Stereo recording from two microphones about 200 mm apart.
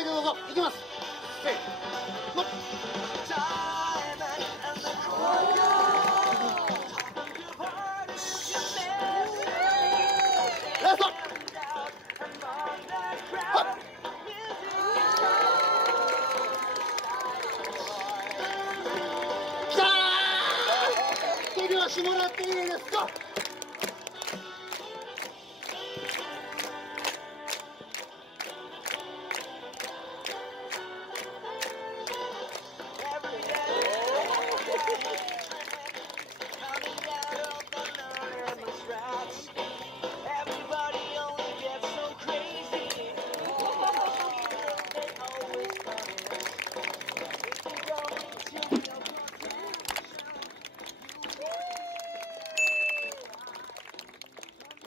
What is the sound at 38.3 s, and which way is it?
Music, centre (ahead or behind).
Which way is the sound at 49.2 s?
50° right (ahead or behind).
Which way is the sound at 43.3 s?
35° right (ahead or behind).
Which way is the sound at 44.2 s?
55° right (ahead or behind).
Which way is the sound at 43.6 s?
35° right (ahead or behind).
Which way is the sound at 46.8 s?
50° left (ahead or behind).